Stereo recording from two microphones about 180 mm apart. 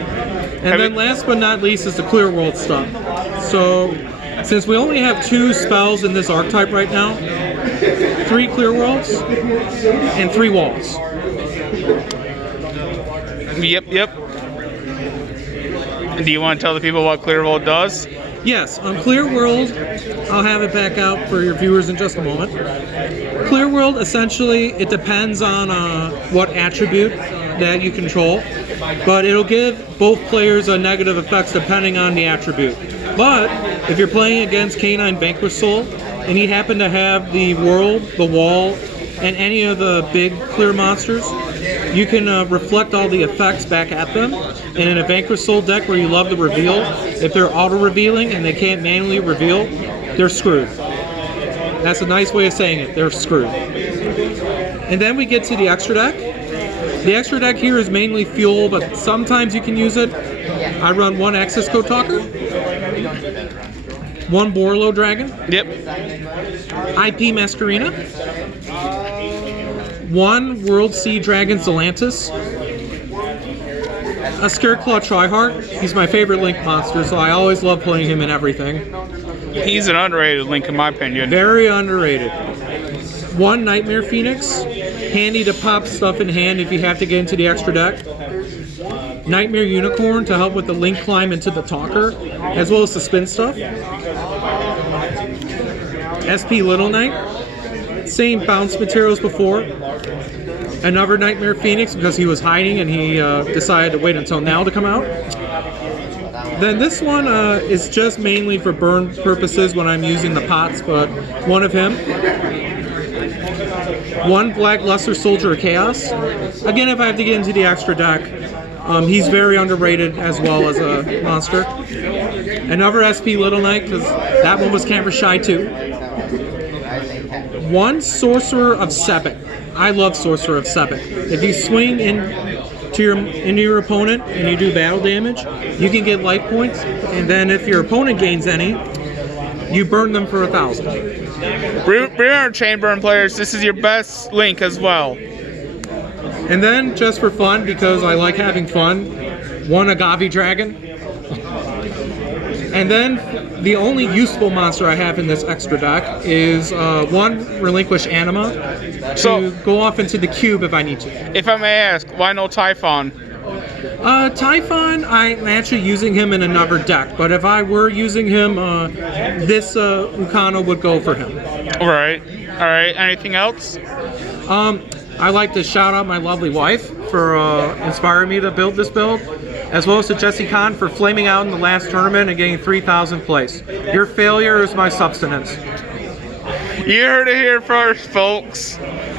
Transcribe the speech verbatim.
And then last but not least is the clear world stuff. So since we only have two spells in this archetype right now, three clear worlds and three walls. Yep, yep. Do you want to tell the people what clear world does? Yes, on Clear World, I'll have it back out for your viewers in just a moment. Clear World, essentially, it depends on uh, what attribute that you control, but it'll give both players a negative effects depending on the attribute. But if you're playing against Canine Vanquish Soul, and he happened to have the world, the wall, and any of the big clear monsters, you can uh, reflect all the effects back at them. And in a Vanquish Soul deck where you love to reveal, if they're auto-revealing and they can't manually reveal, they're screwed. That's a nice way of saying it. They're screwed. And then we get to the extra deck. The extra deck here is mainly fuel, but sometimes you can use it. I run one Axis Code Talker, one Borlo Dragon, yep, I P Masquerena, one World Sea Dragon Zelantis, a Scareclaw Triheart. He's my favorite Link monster, so I always love playing him in everything. He's an underrated Link in my opinion. Very underrated. One Nightmare Phoenix, handy to pop stuff in hand if you have to get into the extra deck. Nightmare Unicorn to help with the Link climb into the Talker, as well as the spin stuff. S P Little Knight, same bounce materials before. Another Nightmare Phoenix because he was hiding and he uh, decided to wait until now to come out. Then this one uh, is just mainly for burn purposes when I'm using the pots, but one of him. One Black Luster Soldier of Chaos. Again, if I have to get into the extra deck, um, he's very underrated as well as a monster. Another S P Little Knight, because that one was camera shy too. One Sorcerer of Sebek. I love Sorcerer of Sebek. If you swing in to your, into your opponent and you do battle damage, you can get life points, and then if your opponent gains any, you burn them for a thousand. Remember, Chainburn players, this is your best Link as well. And then, just for fun, because I like having fun, one Agave Dragon. And then, the only useful monster I have in this extra deck is uh, one Relinquish Anima to so, go off into the cube if I need to. If I may ask, why no Typhon? Uh, Typhon, I'm actually using him in another deck, but if I were using him, uh, this uh, Ukano would go for him. Alright, alright. Anything else? Um, I like to shout out my lovely wife for uh, inspiring me to build this build, as well as to Jesse Kahn for flaming out in the last tournament and getting three thousandth place. Your failure is my substance. You heard it here first, folks.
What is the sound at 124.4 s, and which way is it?
A man's voice, 35° left (ahead or behind).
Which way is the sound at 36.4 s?
30° left (ahead or behind).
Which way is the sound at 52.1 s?
35° left (ahead or behind).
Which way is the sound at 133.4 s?
35° left (ahead or behind).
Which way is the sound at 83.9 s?
35° left (ahead or behind).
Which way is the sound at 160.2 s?
35° left (ahead or behind).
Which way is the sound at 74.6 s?
30° left (ahead or behind).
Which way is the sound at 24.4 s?
35° left (ahead or behind).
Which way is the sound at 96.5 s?
35° left (ahead or behind).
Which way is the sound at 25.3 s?
65° right (ahead or behind).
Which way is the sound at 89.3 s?
35° left (ahead or behind).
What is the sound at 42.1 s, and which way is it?
Speech, 30° left (ahead or behind).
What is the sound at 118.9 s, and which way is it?
A man's voice, 35° left (ahead or behind).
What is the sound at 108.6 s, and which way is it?
Speech, 30° left (ahead or behind).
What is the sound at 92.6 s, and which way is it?
A man's voice, 15° left (ahead or behind).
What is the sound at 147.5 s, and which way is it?
Speech, 35° left (ahead or behind).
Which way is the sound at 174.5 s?
25° left (ahead or behind).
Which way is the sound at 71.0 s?
35° left (ahead or behind).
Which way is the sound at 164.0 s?
35° left (ahead or behind).